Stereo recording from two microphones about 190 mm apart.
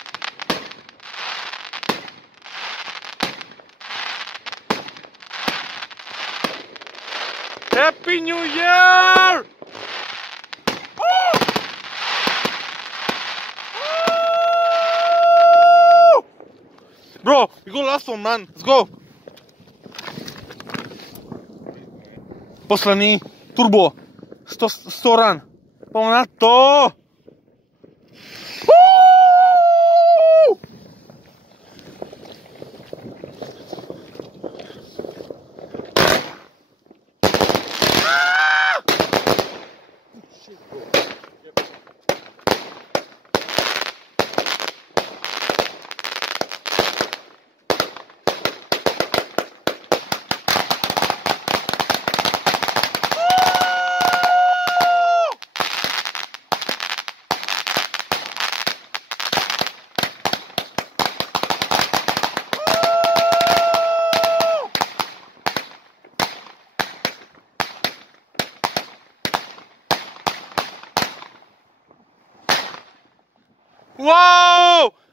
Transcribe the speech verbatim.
Happy New Year! Oh! Oh! Bro, we go last one, man. Let's go. Posledný turbo. sto, sto ran. Poďme na to. Wow!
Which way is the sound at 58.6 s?
10° left (ahead or behind).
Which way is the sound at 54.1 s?
Centre (ahead or behind).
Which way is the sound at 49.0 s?
10° left (ahead or behind).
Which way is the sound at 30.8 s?
10° left (ahead or behind).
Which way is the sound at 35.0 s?
45° right (ahead or behind).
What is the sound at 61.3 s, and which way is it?
Firecracker, 5° right (ahead or behind).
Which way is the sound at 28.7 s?
20° right (ahead or behind).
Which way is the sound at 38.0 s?
Centre (ahead or behind).